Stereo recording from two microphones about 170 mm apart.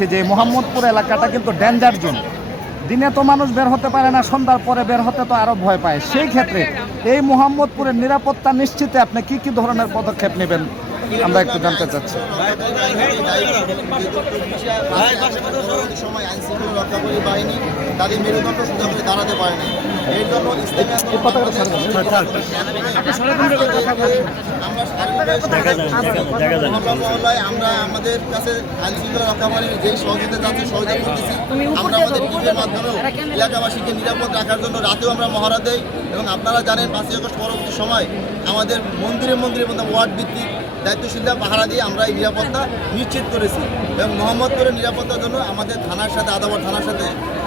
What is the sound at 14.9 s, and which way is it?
Speech, 30° left (ahead or behind).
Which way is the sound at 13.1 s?
35° left (ahead or behind).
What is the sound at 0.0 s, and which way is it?
Speech, 15° right (ahead or behind).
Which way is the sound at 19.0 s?
25° right (ahead or behind).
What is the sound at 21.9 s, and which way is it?
Speech, 25° left (ahead or behind).